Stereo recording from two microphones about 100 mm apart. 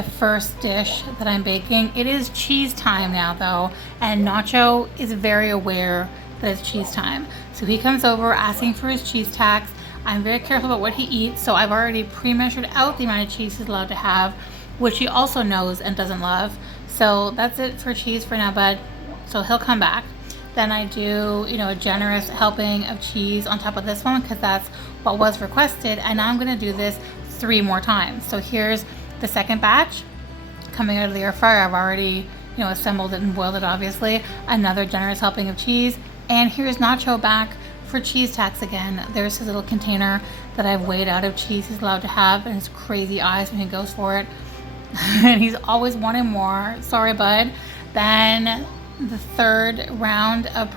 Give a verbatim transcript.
First dish that I'm baking. It is cheese time now though, and Nacho is very aware that it's cheese time. So he comes over asking for his cheese tax. I'm very careful about what he eats, so I've already pre-measured out the amount of cheese he's allowed to have, which he also knows and doesn't love. So that's it for cheese for now, bud. So he'll come back. Then I do, you know, a generous helping of cheese on top of this one because that's what was requested, and now I'm gonna do this three more times. So here's the second batch coming out of the air fryer. I've already, you know, assembled it and boiled it, obviously. Another generous helping of cheese. And here's Nacho back for cheese tax again. There's his little container that I've weighed out of cheese he's allowed to have, and his crazy eyes when he goes for it. And he's always wanting more. Sorry, bud. Then the third round of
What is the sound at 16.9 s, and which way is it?
A woman's voice, 40° right (ahead or behind).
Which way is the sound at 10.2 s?
55° right (ahead or behind).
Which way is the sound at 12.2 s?
45° right (ahead or behind).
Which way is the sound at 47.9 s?
30° right (ahead or behind).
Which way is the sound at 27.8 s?
40° right (ahead or behind).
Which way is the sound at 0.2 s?
45° right (ahead or behind).